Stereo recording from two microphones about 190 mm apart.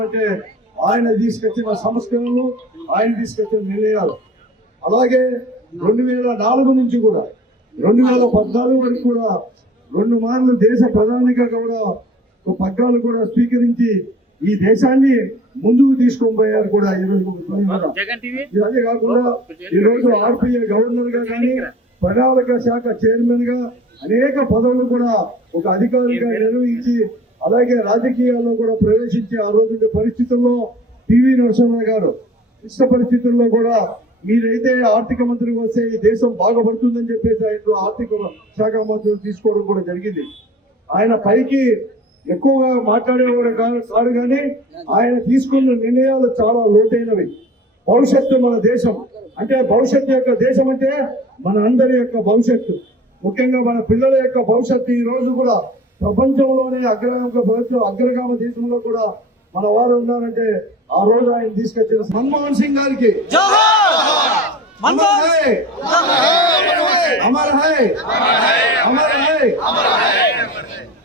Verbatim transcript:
అంటే ఆయన తీసుకొచ్చిన సంస్కరణలు, ఆయన తీసుకొచ్చిన నిర్ణయాలు. అలాగే రెండు వేల నాలుగు నుంచి కూడా రెండు వేల పద్నాలుగు వరకు కూడా రెండు మార్లు దేశ ప్రధానిగా కూడా పగ్గాలు కూడా స్వీకరించి ఈ దేశాన్ని ముందుకు తీసుకొని పోయారు కూడా. ఈరోజు అదే కాకుండా ఈరోజు ఆర్బీఐ గవర్నర్ గా కానీ ప్రణాళిక శాఖ చైర్మన్ గా అనేక పదవులు కూడా ఒక అధికారిగా నిర్వహించి, అలాగే రాజకీయాల్లో కూడా ప్రవేశించి ఆ రోజు పరిస్థితుల్లో పివి నరసింహ గారు ఇష్ట పరిస్థితుల్లో కూడా మీరైతే ఆర్థిక మంత్రికి వస్తే ఈ దేశం బాగుపడుతుందని చెప్పేసి ఆయన ఆర్థిక శాఖ మంత్రులు తీసుకోవడం కూడా జరిగింది. ఆయన పైకి ఎక్కువగా మాట్లాడేవాడు కాదు, కానీ ఆయన తీసుకున్న నిర్ణయాలు చాలా లోతైనవి. భవిష్యత్తు మన దేశం అంటే భవిష్యత్తు యొక్క దేశం అంటే మన అందరి యొక్క భవిష్యత్తు, ముఖ్యంగా మన పిల్లల యొక్క భవిష్యత్తు. ఈ రోజు కూడా ప్రపంచంలోనే అగ్రగామ అగ్రగామ దేశంలో కూడా మన వారు ఉన్నారంటే ఆ రోజు ఆయన తీసుకొచ్చిన మన్మోహన్ సింగ్ గారికి Amar high Amar high Amar high.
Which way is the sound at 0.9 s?
40° right (ahead or behind).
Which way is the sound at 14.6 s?
55° right (ahead or behind).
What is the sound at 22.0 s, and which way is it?
A man's voice, 60° right (ahead or behind).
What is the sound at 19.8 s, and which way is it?
A man's voice, 55° right (ahead or behind).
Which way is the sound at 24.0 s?
60° right (ahead or behind).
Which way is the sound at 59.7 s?
55° right (ahead or behind).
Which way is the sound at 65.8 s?
20° left (ahead or behind).